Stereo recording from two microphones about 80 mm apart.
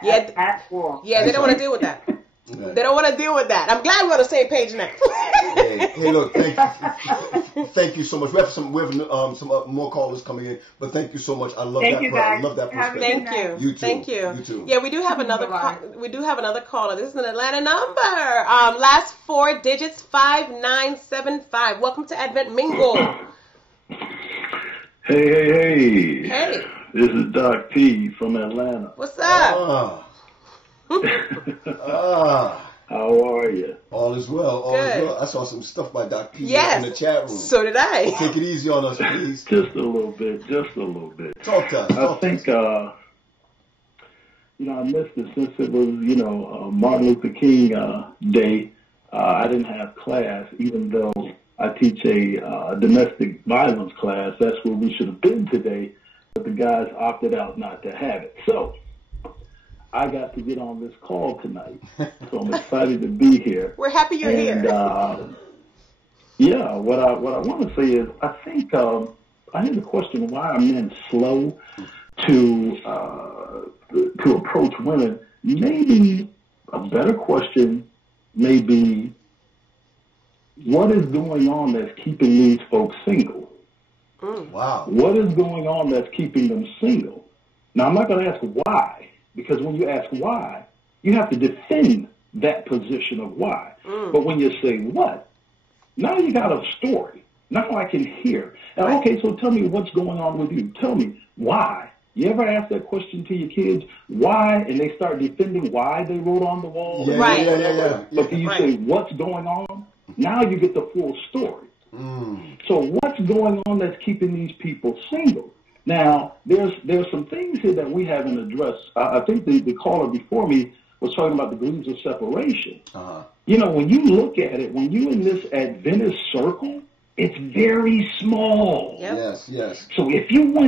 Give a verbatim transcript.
Yeah, at all. Yeah, they don't want to deal with that. Okay. They don't want to deal with that. I'm glad we're on the same page now. hey, hey, look, thank you, thank you so much. We have some, we have um, some uh, more callers coming in, but thank you so much. I love thank that. You guys. I love that perspective. Thank you. You too. Thank you. You too. Yeah, we do have another. Call, we do have another caller. This is an Atlanta number. Um, last four digits five nine seven five. Welcome to Advent Mingle. Hey, hey, hey. Hey. This is Doc P from Atlanta. What's up? Oh. ah. How are you? All is well. All Good. is well. I saw some stuff by Doc P yes. in the chat room. So did I. Take it easy on us, please. Just a little bit. Just a little bit. Talk to us. Talk I think, to us. uh, you know, I missed it since it was, you know, uh, Martin Luther King uh, Day. Uh, I didn't have class, even though I teach a uh, domestic violence class. That's where we should have been today, but the guys opted out not to have it. So I got to get on this call tonight, so I'm excited to be here. We're happy you're and, here. Uh, yeah, what I what I want to say is, I think um, I had a question: why are men slow to uh, to approach women? Maybe a better question may be, what is going on that's keeping these folks single? Mm, wow. What is going on that's keeping them single? Now, I'm not going to ask why. Because when you ask why, you have to defend that position of why. Mm. But when you say what, now you got a story. Now I can hear. And, okay, so tell me what's going on with you. Tell me why. You ever ask that question to your kids? Why? And they start defending why they wrote on the wall. Yeah, right. yeah, yeah, yeah. But then you right. say what's going on? Now you get the full story. Mm. So what's going on that's keeping these people single? Now, there's there's some things here that we haven't addressed. I, I think the, the caller before me was talking about the degrees of separation. Uh-huh. You know, when you look at it, when you're in this Adventist circle, it's very small. Yep. Yes, yes. So if you went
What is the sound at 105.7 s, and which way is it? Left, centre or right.
Speech, centre.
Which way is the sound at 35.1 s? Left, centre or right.
Left.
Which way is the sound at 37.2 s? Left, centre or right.
Centre.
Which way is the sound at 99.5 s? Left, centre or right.
Centre.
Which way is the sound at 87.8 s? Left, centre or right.
Centre.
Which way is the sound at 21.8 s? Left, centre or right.
Centre.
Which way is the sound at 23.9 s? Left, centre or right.
Centre.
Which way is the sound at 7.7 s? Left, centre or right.
Left.